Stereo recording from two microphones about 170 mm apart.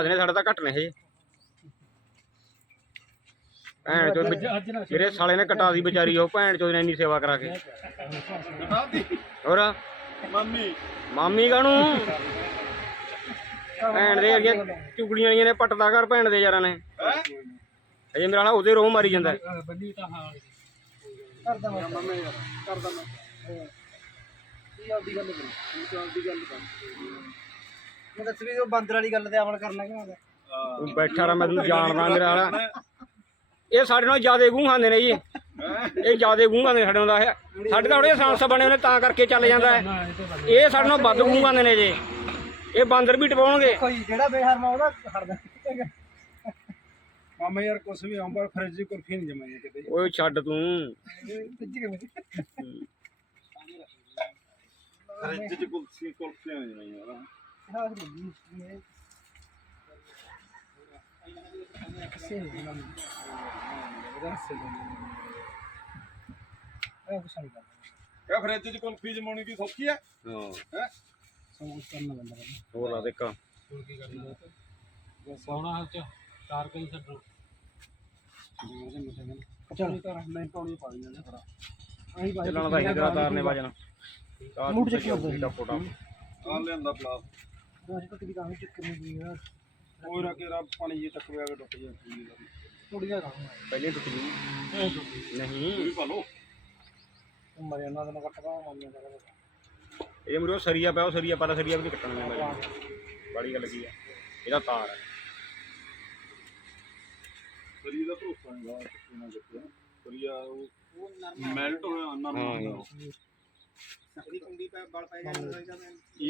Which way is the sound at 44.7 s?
10° right (ahead or behind).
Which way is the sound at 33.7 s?
25° left (ahead or behind).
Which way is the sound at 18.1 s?
30° left (ahead or behind).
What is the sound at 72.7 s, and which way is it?
Speech, 20° left (ahead or behind).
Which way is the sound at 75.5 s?
35° left (ahead or behind).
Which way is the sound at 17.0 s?
15° left (ahead or behind).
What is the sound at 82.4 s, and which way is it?
Speech, 20° left (ahead or behind).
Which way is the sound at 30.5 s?
20° left (ahead or behind).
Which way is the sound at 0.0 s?
25° left (ahead or behind).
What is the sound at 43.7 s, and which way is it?
A man's voice, 20° right (ahead or behind).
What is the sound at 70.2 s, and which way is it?
Speech, 30° left (ahead or behind).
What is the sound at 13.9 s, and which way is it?
Speech, 30° left (ahead or behind).